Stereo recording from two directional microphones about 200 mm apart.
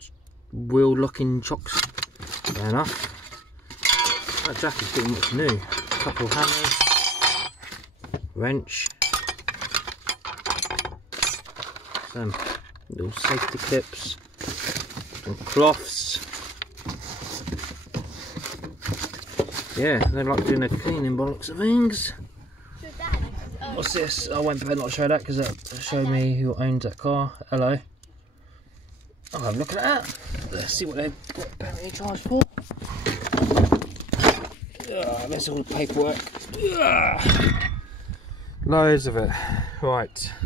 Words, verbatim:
wheel locking chocks. Fair enough. That jack is pretty much new. A couple of hammers, wrench, some little safety clips, some cloths. Yeah, they like doing their cleaning bollocks of things. What's this? I went better not show that because that showed me who owns that car. Hello. I'll have a look at that. Let's see what they've got penalty charge for. Uh, there's all the paperwork. Uh, loads of it. Right.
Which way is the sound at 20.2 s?
15° left (ahead or behind).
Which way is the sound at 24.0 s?
30° right (ahead or behind).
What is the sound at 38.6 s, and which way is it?
Speech, 20° left (ahead or behind).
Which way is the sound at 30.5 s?
25° right (ahead or behind).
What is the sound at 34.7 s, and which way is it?
Speech, 40° left (ahead or behind).